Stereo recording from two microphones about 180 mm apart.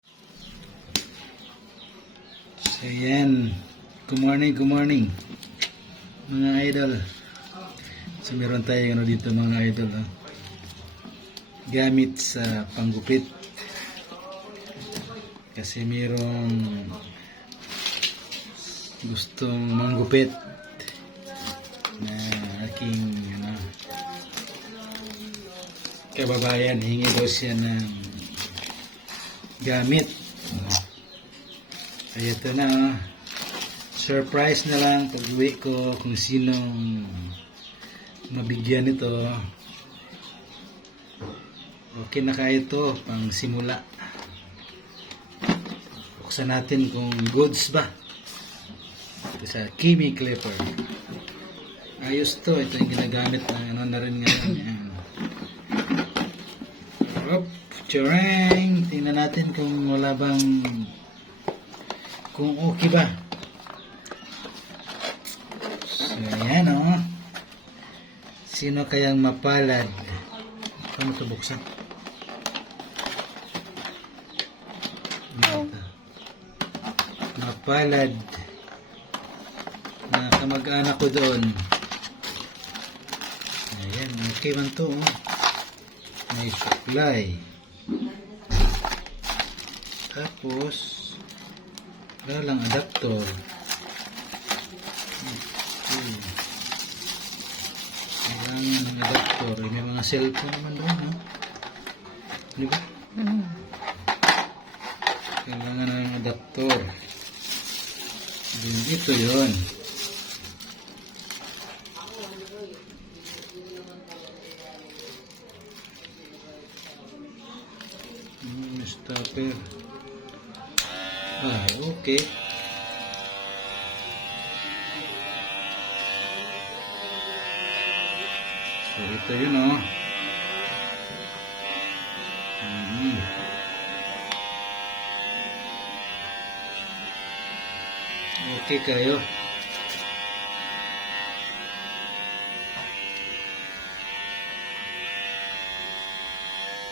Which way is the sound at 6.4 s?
65° right (ahead or behind).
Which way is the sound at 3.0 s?
60° right (ahead or behind).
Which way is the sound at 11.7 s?
60° right (ahead or behind).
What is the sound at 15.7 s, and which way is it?
Speech, 65° right (ahead or behind).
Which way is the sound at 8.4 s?
65° right (ahead or behind).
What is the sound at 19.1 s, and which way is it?
Speech, 65° right (ahead or behind).